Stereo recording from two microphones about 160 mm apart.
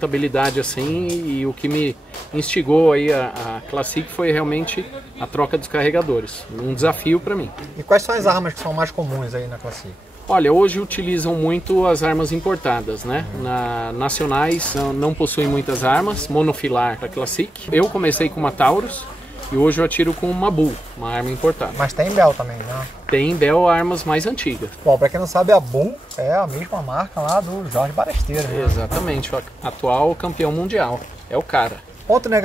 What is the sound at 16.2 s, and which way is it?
Speech, 5° left (ahead or behind).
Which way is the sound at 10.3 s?
10° left (ahead or behind).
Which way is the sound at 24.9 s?
20° right (ahead or behind).